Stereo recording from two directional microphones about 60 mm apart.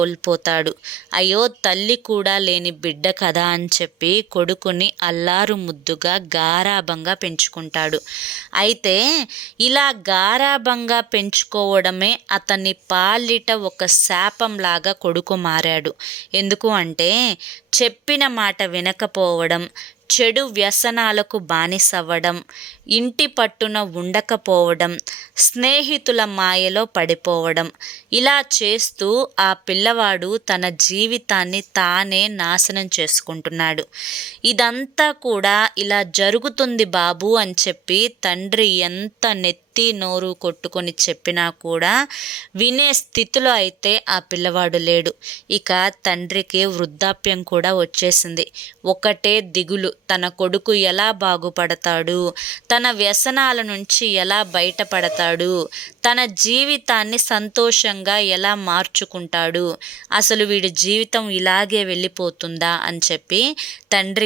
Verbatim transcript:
కోల్పోతాడు. అయ్యో తల్లి కూడా లేని బిడ్డ కదా అని చెప్పి కొడుకుని అల్లారు ముద్దుగా గారాబంగా పెంచుకుంటాడు. అయితే ఇలా గారాబంగా పెంచుకోవడమే అతని పాలిట ఒక శాపంలాగా కొడుకు మారాడు. ఎందుకు అంటే చెప్పిన మాట వినకపోవడం, చెడు వ్యసనాలకు బానిసవ్వడం, ఇంటి పట్టున ఉండకపోవడం, స్నేహితుల మాయలో పడిపోవడం, ఇలా చేస్తూ ఆ పిల్లవాడు తన జీవితాన్ని తానే నాశనం చేసుకుంటున్నాడు. ఇదంతా కూడా ఇలా జరుగుతుంది బాబు అని చెప్పి తండ్రి ఎంత నెత్తి నోరు కొట్టుకొని చెప్పినా కూడా వినే స్థితిలో అయితే ఆ పిల్లవాడు లేడు. ఇక తండ్రికి వృద్ధాప్యం కూడా వచ్చేసింది. ఒకటే దిగులు, తన కొడుకు ఎలా బాగుపడతాడు, తన వ్యసనాల నుంచి ఎలా బయటపడతాడు, తన జీవితాన్ని సంతోషంగా ఎలా మార్చుకుంటాడు, అసలు వీడి జీవితం ఇలాగే వెళ్ళిపోతుందా అని చెప్పి తండ్రి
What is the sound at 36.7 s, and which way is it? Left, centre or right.
A woman's voice, centre.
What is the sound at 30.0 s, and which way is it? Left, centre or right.
Speech, right.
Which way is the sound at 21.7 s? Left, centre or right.
Right.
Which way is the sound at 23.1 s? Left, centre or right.
Centre.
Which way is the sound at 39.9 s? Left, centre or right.
Right.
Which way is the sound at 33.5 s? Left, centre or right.
Right.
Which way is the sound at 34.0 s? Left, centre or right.
Centre.